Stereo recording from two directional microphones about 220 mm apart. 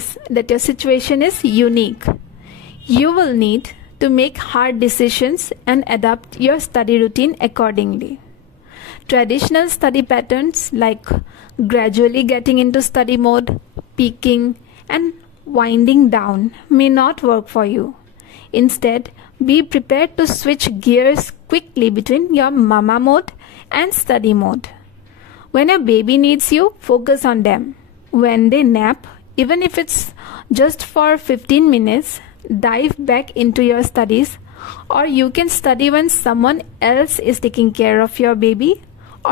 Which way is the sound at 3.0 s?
45° left (ahead or behind).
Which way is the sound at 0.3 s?
50° left (ahead or behind).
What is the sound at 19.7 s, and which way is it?
Speech, 45° left (ahead or behind).